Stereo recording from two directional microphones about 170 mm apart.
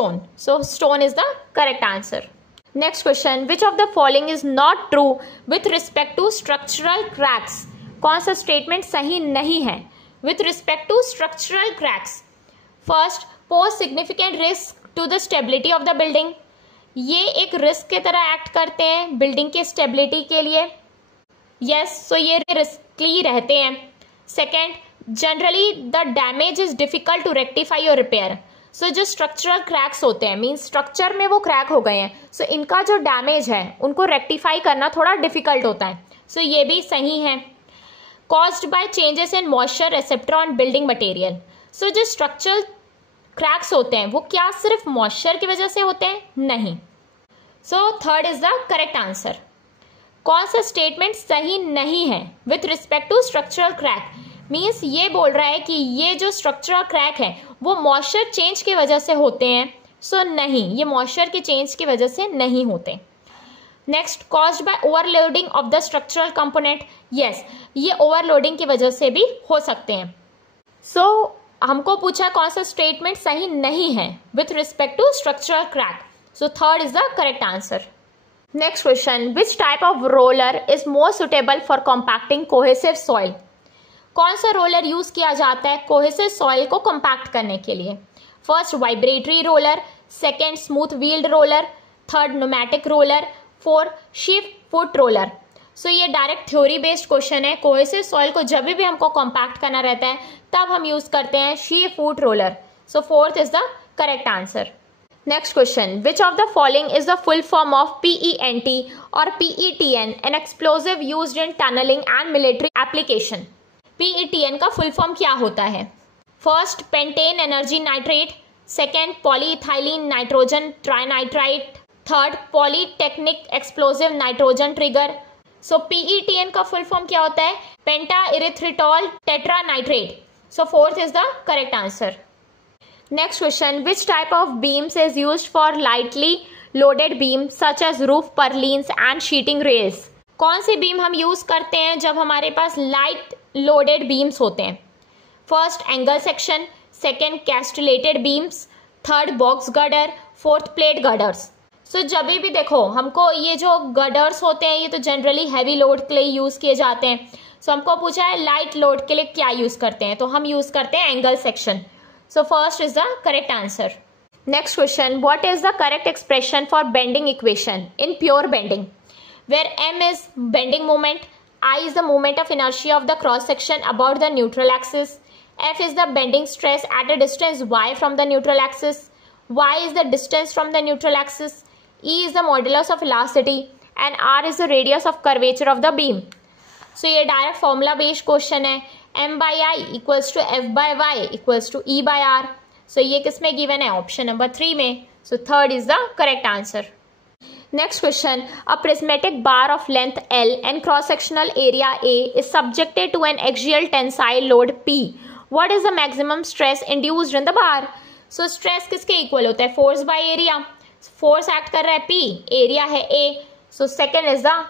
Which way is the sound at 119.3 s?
30° left (ahead or behind).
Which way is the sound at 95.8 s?
25° left (ahead or behind).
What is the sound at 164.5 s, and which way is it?
A woman's voice, 20° left (ahead or behind).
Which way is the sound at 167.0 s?
10° left (ahead or behind).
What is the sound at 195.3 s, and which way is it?
A woman's voice, 10° left (ahead or behind).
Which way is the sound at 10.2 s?
40° left (ahead or behind).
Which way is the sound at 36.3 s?
35° left (ahead or behind).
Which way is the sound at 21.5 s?
35° left (ahead or behind).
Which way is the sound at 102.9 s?
30° left (ahead or behind).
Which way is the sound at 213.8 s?
20° left (ahead or behind).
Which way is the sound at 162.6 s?
35° left (ahead or behind).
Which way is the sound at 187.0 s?
30° left (ahead or behind).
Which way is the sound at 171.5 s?
20° left (ahead or behind).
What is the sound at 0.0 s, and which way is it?
A woman's voice, 40° left (ahead or behind).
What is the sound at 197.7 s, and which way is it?
A woman's voice, 20° left (ahead or behind).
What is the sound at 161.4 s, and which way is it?
A woman's voice, 20° left (ahead or behind).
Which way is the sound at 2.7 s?
20° left (ahead or behind).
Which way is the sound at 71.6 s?
25° left (ahead or behind).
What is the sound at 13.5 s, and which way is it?
A woman's voice, 20° left (ahead or behind).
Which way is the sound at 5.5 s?
35° left (ahead or behind).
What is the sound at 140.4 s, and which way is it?
A woman's voice, 30° left (ahead or behind).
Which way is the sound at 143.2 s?
30° left (ahead or behind).